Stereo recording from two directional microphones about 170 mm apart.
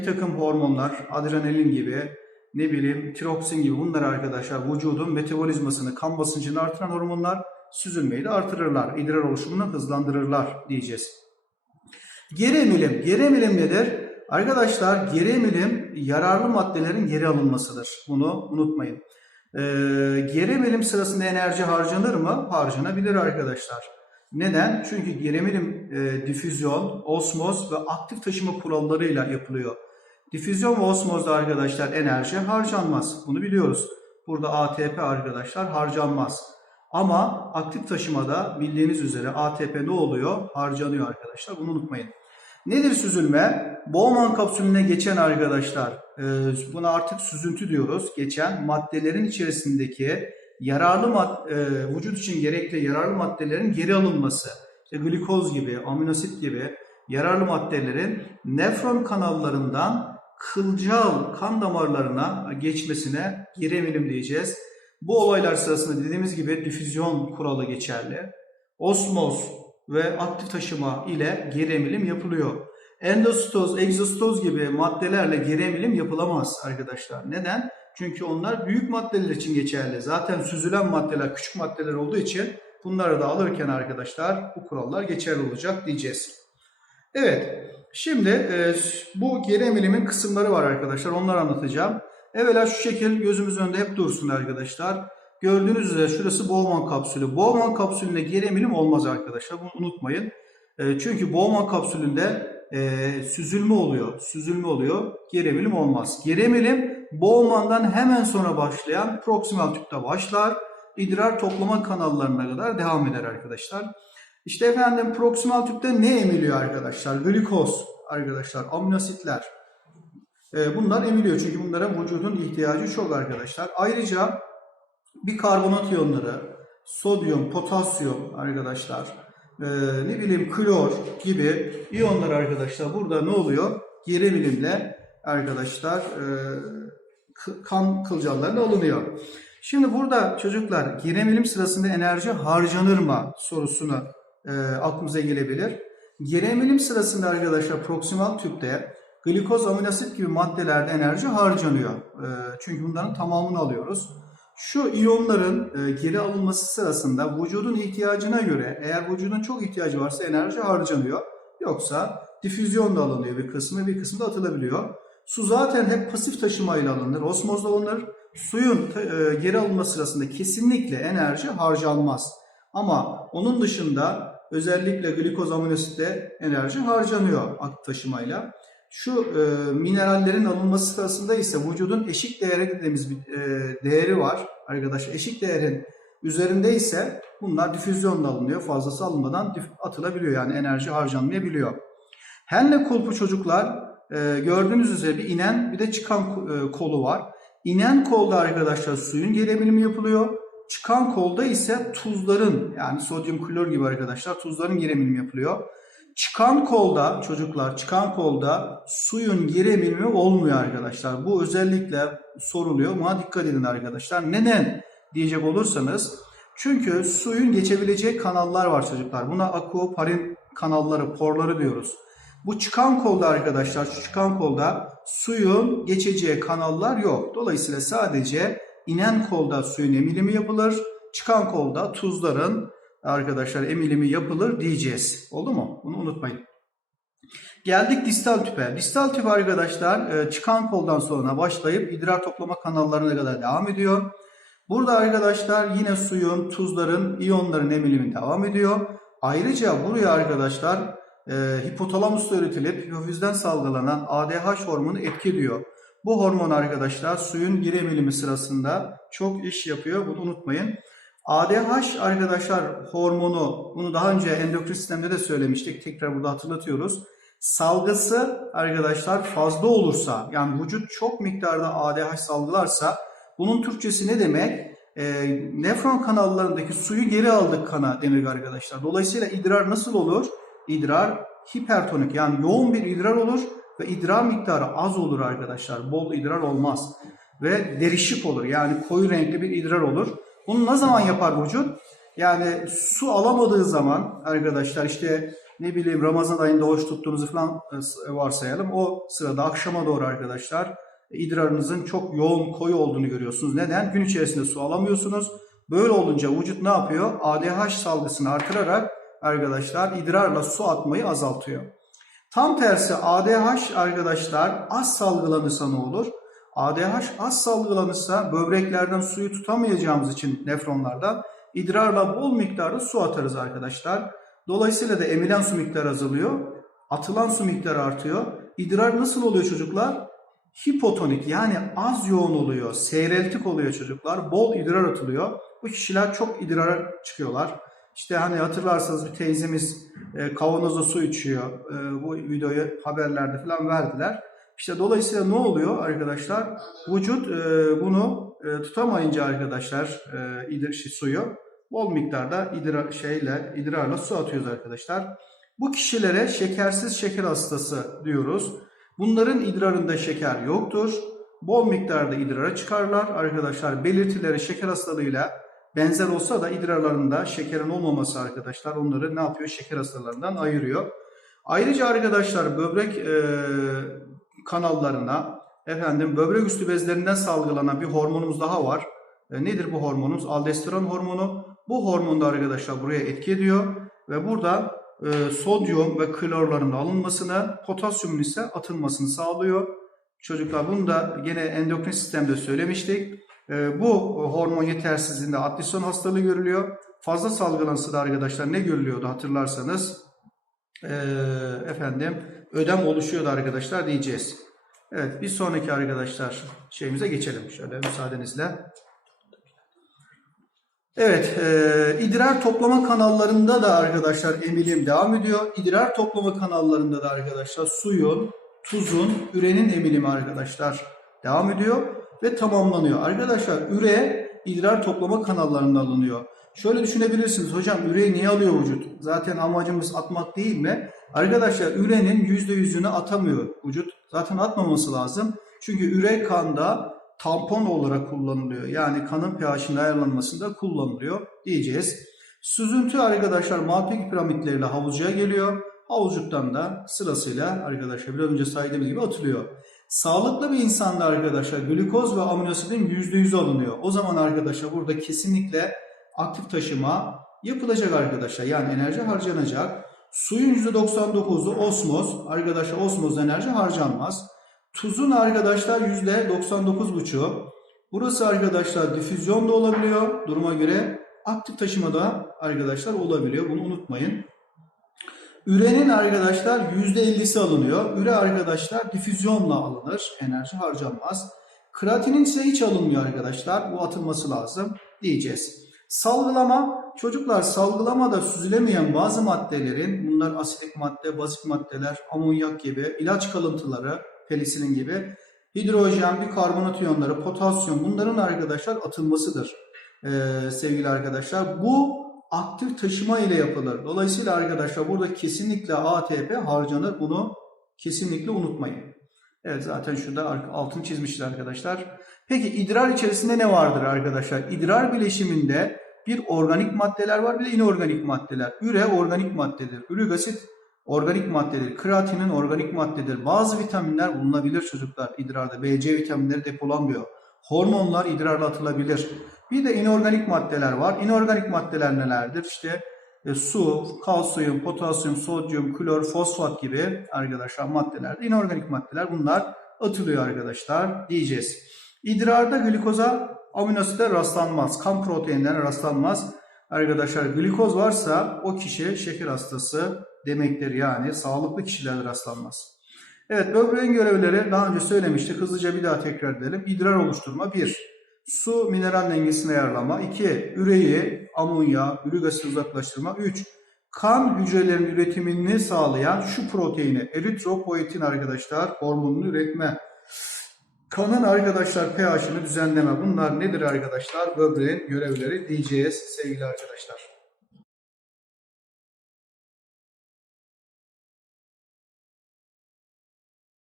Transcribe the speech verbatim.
Bir takım hormonlar, adrenalin gibi, ne bileyim tiroksin gibi bunlar arkadaşlar vücudun metabolizmasını, kan basıncını artıran hormonlar, süzülmeyi de artırırlar, idrar oluşumunu hızlandırırlar diyeceğiz. Geri emilim. Geri emilim nedir? Arkadaşlar geri emilim yararlı maddelerin geri alınmasıdır. Bunu unutmayın. Ee, geri emilim sırasında enerji harcanır mı? Harcanabilir arkadaşlar. Neden? Çünkü geri emilim e, difüzyon, osmoz ve aktif taşıma kurallarıyla yapılıyor. Difüzyon ve osmozda arkadaşlar enerji harcanmaz. Bunu biliyoruz. Burada A T P arkadaşlar harcanmaz. Ama aktif taşımada bildiğiniz üzere A T P ne oluyor? Harcanıyor arkadaşlar. Bunu unutmayın. Nedir süzülme? Bowman kapsülüne geçen arkadaşlar, e, buna artık süzüntü diyoruz. Geçen maddelerin içerisindeki yararlı mad e, vücut için gerekli yararlı maddelerin geri alınması. İşte glikoz gibi, aminoasit gibi yararlı maddelerin nefron kanallarından kılcal kan damarlarına geçmesine geri emilim diyeceğiz. Bu olaylar sırasında dediğimiz gibi difüzyon kuralı geçerli. Osmoz ve aktif taşıma ile geri emilim yapılıyor. Endostoz, egzostoz gibi maddelerle geri emilim yapılamaz arkadaşlar. Neden? Çünkü onlar büyük maddeler için geçerli. Zaten süzülen maddeler küçük maddeler olduğu için bunları da alırken arkadaşlar bu kurallar geçerli olacak diyeceğiz. Evet, şimdi e, bu geri emilimin kısımları var arkadaşlar. Onları anlatacağım. Evvela şu şekil gözümüzün önünde hep dursun arkadaşlar. Gördüğünüz üzere şurası Bowman kapsülü. Bowman kapsülünde geri emilim olmaz arkadaşlar. Bunu unutmayın. E, çünkü Bowman kapsülünde e, süzülme oluyor. Süzülme oluyor. Geri emilim olmaz. Geri emilim Bowman'dan hemen sonra başlayan proksimal tüpte başlar. İdrar toplama kanallarına kadar devam eder arkadaşlar. İşte efendim proksimal tüpte ne emiliyor arkadaşlar? Glikoz arkadaşlar, aminoasitler. E, bunlar emiliyor çünkü bunlara vücudun ihtiyacı çok arkadaşlar. Ayrıca bikarbonat iyonları, sodyum, potasyum arkadaşlar, e, ne bileyim klor gibi iyonlar arkadaşlar burada ne oluyor? Geri emilimle arkadaşlar e, kan kılcallarına alınıyor. Şimdi burada çocuklar geri emilim sırasında enerji harcanır mı sorusunu e, aklımıza gelebilir. Geri emilim sırasında arkadaşlar proksimal tüpte glikoz, aminoasit gibi maddelerde enerji harcanıyor. E, çünkü bunların tamamını alıyoruz. Şu iyonların e, geri alınması sırasında vücudun ihtiyacına göre eğer vücudun çok ihtiyacı varsa enerji harcanıyor. Yoksa difüzyon da alınıyor bir kısmı, bir kısmı da atılabiliyor. Su zaten hep pasif taşımayla alınır, osmozla alınır. Suyun geri alınması sırasında kesinlikle enerji harcanmaz. Ama onun dışında özellikle glikoz aminositte enerji harcanıyor aktif taşımayla. Şu e, minerallerin alınması sırasında ise vücudun eşik değeri dediğimiz bir e, değeri var arkadaşlar. Eşik değerin üzerinde ise bunlar difüzyonla alınıyor. Fazlası alınmadan atılabiliyor, yani enerji harcanmayabiliyor. Henle kulpu çocuklar e, gördüğünüz üzere bir inen bir de çıkan e, kolu var. İnen kolda arkadaşlar suyun gelebilimi yapılıyor. Çıkan kolda ise tuzların, yani sodyum klor gibi arkadaşlar tuzların geri emilimi yapılıyor. Çıkan kolda çocuklar, çıkan kolda suyun geri emilimi olmuyor arkadaşlar. Bu özellikle soruluyor. Buna dikkat edin arkadaşlar. Neden diyecek olursanız, çünkü suyun geçebileceği kanallar var çocuklar. Buna akuoparin kanalları, porları diyoruz. Bu çıkan kolda arkadaşlar, şu çıkan kolda suyun geçeceği kanallar yok. Dolayısıyla sadece inen kolda suyun emilimi yapılır. Çıkan kolda tuzların arkadaşlar emilimi yapılır diyeceğiz. Oldu mu? Bunu unutmayın. Geldik distal tüpe. Distal tüp arkadaşlar çıkan koldan sonra başlayıp idrar toplama kanallarına kadar devam ediyor. Burada arkadaşlar yine suyun, tuzların, iyonların emilimi devam ediyor. Ayrıca buraya arkadaşlar e, hipotalamusla üretilip hipofüzden salgılanan A D H hormonu etki ediyor. Bu hormon arkadaşlar suyun geri emilimi sırasında çok iş yapıyor. Bunu unutmayın. A D H arkadaşlar hormonu, bunu daha önce endokrin sistemde de söylemiştik. Tekrar burada hatırlatıyoruz. Salgısı arkadaşlar fazla olursa, yani vücut çok miktarda A D H salgılarsa, bunun Türkçesi ne demek? E, nefron kanallarındaki suyu geri aldık kana denir arkadaşlar. Dolayısıyla idrar nasıl olur? İdrar hipertonik, yani yoğun bir idrar olur ve idrar miktarı az olur arkadaşlar. Bol idrar olmaz ve derişik olur, yani koyu renkli bir idrar olur. Bunu ne zaman yapar vücut? Yani su alamadığı zaman arkadaşlar, işte ne bileyim Ramazan ayında hoş tuttuğunuzu falan varsayalım. O sırada akşama doğru arkadaşlar idrarınızın çok yoğun, koyu olduğunu görüyorsunuz. Neden? Gün içerisinde su alamıyorsunuz. Böyle olunca vücut ne yapıyor? A D H salgısını artırarak arkadaşlar idrarla su atmayı azaltıyor. Tam tersi A D H arkadaşlar az salgılanırsa ne olur? A D H az salgılanırsa böbreklerden suyu tutamayacağımız için nefronlardan idrarla bol miktarda su atarız arkadaşlar. Dolayısıyla da emilen su miktarı azalıyor. Atılan su miktarı artıyor. İdrar nasıl oluyor çocuklar? Hipotonik yani az yoğun oluyor. Seyreltik oluyor çocuklar. Bol idrar atılıyor. Bu kişiler çok idrara çıkıyorlar. İşte hani hatırlarsanız bir teyzemiz e, kavanozda su içiyor. E, bu videoyu haberlerde falan verdiler. İşte dolayısıyla ne oluyor arkadaşlar? Vücut e, bunu e, tutamayınca arkadaşlar e, idrar, şey, suyu bol miktarda idrar, şeyle, idrarla su atıyoruz arkadaşlar. Bu kişilere şekersiz şeker hastası diyoruz. Bunların idrarında şeker yoktur. Bol miktarda idrara çıkarlar arkadaşlar. Belirtileri şeker hastalığıyla benzer olsa da idrarlarında şekerin olmaması arkadaşlar onları ne yapıyor? Şeker hastalarından ayırıyor. Ayrıca arkadaşlar böbrek e, kanallarına, efendim böbrek üstü bezlerinden salgılanan bir hormonumuz daha var. E, nedir bu hormonumuz? Aldosteron hormonu. Bu hormon da arkadaşlar buraya etki ediyor ve burada e, sodyum ve klorların alınmasını, potasyumun ise atılmasını sağlıyor. Çocuklar bunu da gene endokrin sistemde söylemiştik. E, bu hormon yetersizliğinde Addison hastalığı görülüyor. Fazla salgılansa da arkadaşlar ne görülüyordu hatırlarsanız? E, efendim ödem oluşuyordu arkadaşlar diyeceğiz. Evet bir sonraki arkadaşlar şeyimize geçelim şöyle müsaadenizle. Evet, e, idrar toplama kanallarında da arkadaşlar emilim devam ediyor. İdrar toplama kanallarında da arkadaşlar suyun, tuzun, ürenin emilimi arkadaşlar devam ediyor ve tamamlanıyor. Arkadaşlar üre idrar toplama kanallarında alınıyor. Şöyle düşünebilirsiniz, hocam üreyi niye alıyor vücut? Zaten amacımız atmak değil mi? Arkadaşlar ürenin yüzde yüzünü atamıyor vücut. Zaten atmaması lazım. Çünkü üre kanda tampon olarak kullanılıyor. Yani kanın pH'inin ayarlanmasında kullanılıyor diyeceğiz. Süzüntü arkadaşlar Malpighi piramitleriyle havuzcuya geliyor. Havuzcuktan da sırasıyla arkadaşlar biraz önce saydığımız gibi atılıyor. Sağlıklı bir insanda arkadaşlar glikoz ve aminoasidin yüzde yüz alınıyor. O zaman arkadaşlar burada kesinlikle aktif taşıma yapılacak arkadaşlar. Yani enerji harcanacak. Suyun yüzde doksan dokuzu osmoz. Arkadaşlar osmoz enerji harcanmaz. Tuzun arkadaşlar yüzde doksan dokuz buçuk. Burası arkadaşlar difüzyon da olabiliyor. Duruma göre aktif taşıma da arkadaşlar olabiliyor. Bunu unutmayın. Ürenin arkadaşlar yüzde ellisi alınıyor. Üre arkadaşlar difüzyonla alınır. Enerji harcanmaz. Kreatinin ise hiç alınmıyor arkadaşlar. Bu atılması lazım diyeceğiz. Salgılama. Çocuklar salgılamada süzülemeyen bazı maddelerin, bunlar asidik madde, bazik maddeler, amonyak gibi, ilaç kalıntıları, penisilin gibi, hidrojen, bikarbonat iyonları, potasyum bunların arkadaşlar atılmasıdır ee, sevgili arkadaşlar. Bu aktif taşıma ile yapılır. Dolayısıyla arkadaşlar burada kesinlikle A T P harcanır. Bunu kesinlikle unutmayın. Evet zaten şurada altını çizmişler arkadaşlar. Peki idrar içerisinde ne vardır arkadaşlar? İdrar bileşiminde bir organik maddeler var bir de inorganik maddeler. Üre organik maddedir. Ürik asit organik maddedir. Kreatinin organik maddedir. Bazı vitaminler bulunabilir çocuklar idrarda. B C vitaminleri depolanmıyor. Hormonlar idrarla atılabilir. Bir de inorganik maddeler var. İnorganik maddeler nelerdir? İşte e, su, kalsiyum, potasyum, sodyum, klor, fosfat gibi arkadaşlar maddeler. İnorganik maddeler bunlar atılıyor arkadaşlar diyeceğiz. İdrarda glikoza, aminoasite rastlanmaz. Kan proteinlerine rastlanmaz. Arkadaşlar glikoz varsa o kişi şeker hastası demektir. Yani sağlıklı kişilerde rastlanmaz. Evet böbreğin görevleri daha önce söylemiştik. Hızlıca bir daha tekrar edelim. İdrar oluşturma bir. Su mineral dengesini ayarlama. iki. Üreyi, amonya, ürik asiti uzaklaştırma. üç. Kan hücrelerinin üretimini sağlayan şu proteini eritropoietin arkadaşlar hormonunu üretme. Kanın arkadaşlar pH'ini düzenleme. Bunlar nedir arkadaşlar? Böbreğin görevleri diyeceğiz sevgili arkadaşlar.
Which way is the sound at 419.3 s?
30° left (ahead or behind).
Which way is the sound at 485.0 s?
15° left (ahead or behind).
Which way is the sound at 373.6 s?
10° left (ahead or behind).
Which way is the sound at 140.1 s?
10° left (ahead or behind).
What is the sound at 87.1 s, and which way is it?
A man's voice, centre (ahead or behind).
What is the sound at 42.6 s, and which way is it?
A man's voice, 10° left (ahead or behind).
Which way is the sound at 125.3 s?
20° left (ahead or behind).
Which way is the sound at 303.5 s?
10° left (ahead or behind).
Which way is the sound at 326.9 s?
15° left (ahead or behind).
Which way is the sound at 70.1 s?
5° left (ahead or behind).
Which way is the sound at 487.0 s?
20° left (ahead or behind).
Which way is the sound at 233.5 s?
10° left (ahead or behind).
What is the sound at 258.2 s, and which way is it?
A man's voice, 10° left (ahead or behind).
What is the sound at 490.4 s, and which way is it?
A man's voice, 25° left (ahead or behind).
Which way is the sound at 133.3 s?
20° left (ahead or behind).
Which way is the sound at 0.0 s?
10° left (ahead or behind).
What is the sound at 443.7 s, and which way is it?
A man's voice, 25° left (ahead or behind).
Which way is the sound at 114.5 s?
10° left (ahead or behind).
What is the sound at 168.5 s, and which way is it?
A man's voice, 15° left (ahead or behind).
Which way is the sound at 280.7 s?
15° left (ahead or behind).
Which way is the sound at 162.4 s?
20° left (ahead or behind).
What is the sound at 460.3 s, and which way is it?
A man's voice, 30° left (ahead or behind).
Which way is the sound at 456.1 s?
30° left (ahead or behind).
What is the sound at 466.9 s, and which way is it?
A man's voice, 30° left (ahead or behind).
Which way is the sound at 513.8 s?
15° left (ahead or behind).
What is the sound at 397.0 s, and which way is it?
A man's voice, 5° left (ahead or behind).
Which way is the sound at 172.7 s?
20° left (ahead or behind).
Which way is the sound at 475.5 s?
25° left (ahead or behind).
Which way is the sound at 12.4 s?
15° left (ahead or behind).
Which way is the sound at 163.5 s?
20° left (ahead or behind).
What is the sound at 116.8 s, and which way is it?
A man's voice, 20° left (ahead or behind).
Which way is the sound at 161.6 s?
25° left (ahead or behind).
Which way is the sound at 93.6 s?
10° left (ahead or behind).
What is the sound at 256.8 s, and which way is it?
A man's voice, 10° left (ahead or behind).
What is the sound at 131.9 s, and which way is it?
A man's voice, centre (ahead or behind).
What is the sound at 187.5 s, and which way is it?
A man's voice, 20° left (ahead or behind).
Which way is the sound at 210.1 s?
20° left (ahead or behind).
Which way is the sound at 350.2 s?
10° left (ahead or behind).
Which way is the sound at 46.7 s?
10° left (ahead or behind).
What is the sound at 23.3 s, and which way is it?
A man's voice, 15° left (ahead or behind).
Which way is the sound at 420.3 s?
20° left (ahead or behind).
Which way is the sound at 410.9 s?
10° left (ahead or behind).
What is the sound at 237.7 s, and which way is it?
A man's voice, 10° left (ahead or behind).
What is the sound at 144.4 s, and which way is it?
Music, 20° left (ahead or behind).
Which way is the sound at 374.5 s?
10° left (ahead or behind).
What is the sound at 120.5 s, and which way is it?
A man's voice, 20° left (ahead or behind).